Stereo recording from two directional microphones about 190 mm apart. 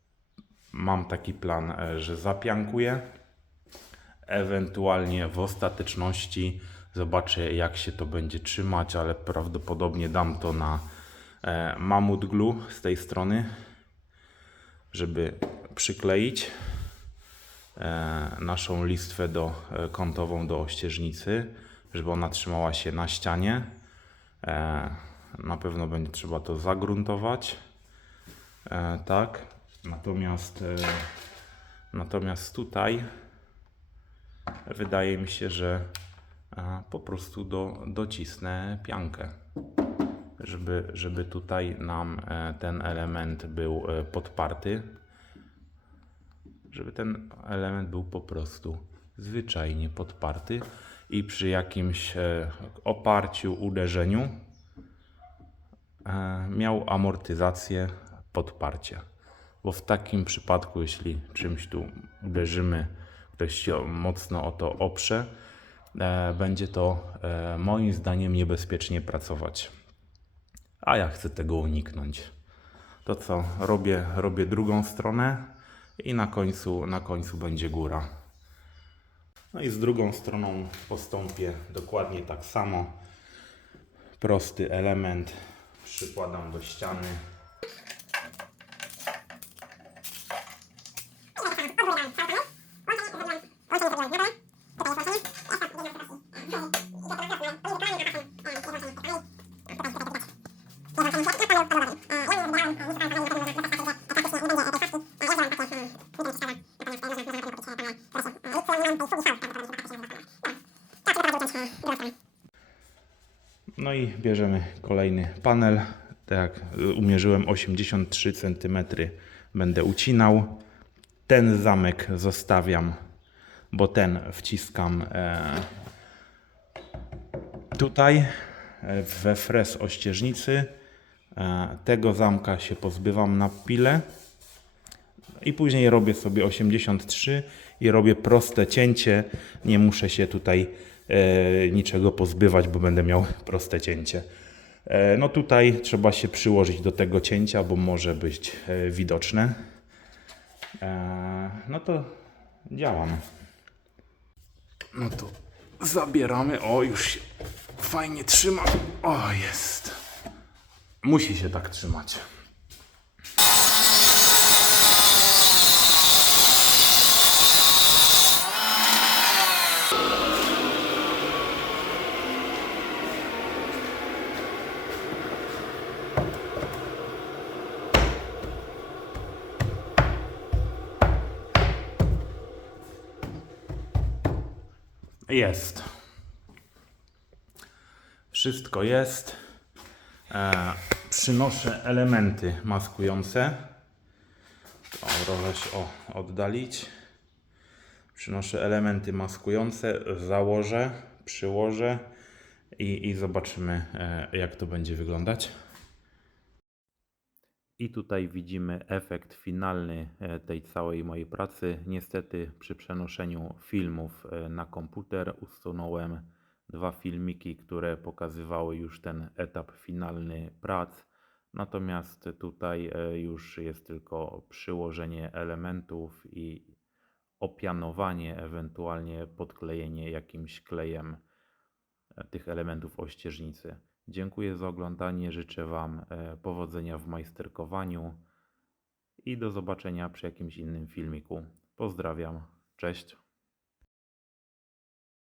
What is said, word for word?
Mam taki plan, że zapiankuję. Ewentualnie w ostateczności zobaczę, jak się to będzie trzymać, ale prawdopodobnie dam to na Mamut Glue z tej strony, żeby przykleić naszą listwę do, kątową do ościeżnicy, żeby ona trzymała się na ścianie. Na pewno będzie trzeba to zagruntować. Tak. Natomiast, natomiast tutaj wydaje mi się, że po prostu do, docisnę piankę, żeby, żeby tutaj nam ten element był podparty, żeby ten element był po prostu zwyczajnie podparty i przy jakimś oparciu, uderzeniu miał amortyzację podparcia. Bo w takim przypadku, jeśli czymś tu uderzymy, ktoś się mocno o to oprze, e, będzie to e, moim zdaniem niebezpiecznie pracować. A ja chcę tego uniknąć. To co, robię, robię drugą stronę i na końcu, na końcu będzie góra. No i z drugą stroną postąpię dokładnie tak samo. Prosty element przykładam do ściany. No i bierzemy kolejny panel. Tak jak umierzyłem osiemdziesiąt trzy centymetry, będę ucinał. Ten zamek zostawiam, bo ten wciskam e, tutaj we frez ościeżnicy. E, tego zamka się pozbywam na pilę i później robię sobie osiemdziesiąt trzy i robię proste cięcie. Nie muszę się tutaj e, niczego pozbywać, bo będę miał proste cięcie. E, no tutaj trzeba się przyłożyć do tego cięcia, bo może być e, widoczne. E, no to działam. No to zabieramy. O, już się fajnie trzyma. O, jest. Musi się tak trzymać. Jest. Wszystko jest. E, przynoszę elementy maskujące. Trochę się o, oddalić. Przynoszę elementy maskujące, założę, przyłożę i, i zobaczymy, e, jak to będzie wyglądać. I tutaj widzimy efekt finalny tej całej mojej pracy. Niestety przy przenoszeniu filmów na komputer usunąłem dwa filmiki, które pokazywały już ten etap finalny prac. Natomiast tutaj już jest tylko przyłożenie elementów i opianowanie, ewentualnie podklejenie jakimś klejem tych elementów ościeżnicy. Dziękuję za oglądanie, życzę Wam powodzenia w majsterkowaniu i do zobaczenia przy jakimś innym filmiku. Pozdrawiam, cześć.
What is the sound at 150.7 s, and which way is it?
Mantra, 45° left (ahead or behind).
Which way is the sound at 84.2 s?
40° left (ahead or behind).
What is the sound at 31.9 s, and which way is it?
Speech, 10° left (ahead or behind).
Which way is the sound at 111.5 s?
Centre (ahead or behind).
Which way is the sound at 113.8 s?
45° left (ahead or behind).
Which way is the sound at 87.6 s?
Centre (ahead or behind).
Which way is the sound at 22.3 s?
5° left (ahead or behind).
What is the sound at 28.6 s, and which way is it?
Speech, 10° left (ahead or behind).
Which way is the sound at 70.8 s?
5° left (ahead or behind).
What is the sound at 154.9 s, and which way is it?
Speech, 5° left (ahead or behind).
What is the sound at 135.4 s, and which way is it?
Speech, 30° left (ahead or behind).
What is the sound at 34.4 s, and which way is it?
Speech, 10° left (ahead or behind).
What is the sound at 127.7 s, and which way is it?
Speech, 55° left (ahead or behind).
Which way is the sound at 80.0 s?
55° left (ahead or behind).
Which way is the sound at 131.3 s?
30° left (ahead or behind).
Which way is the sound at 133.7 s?
40° left (ahead or behind).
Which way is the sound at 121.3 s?
35° left (ahead or behind).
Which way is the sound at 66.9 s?
15° left (ahead or behind).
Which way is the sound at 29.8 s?
55° left (ahead or behind).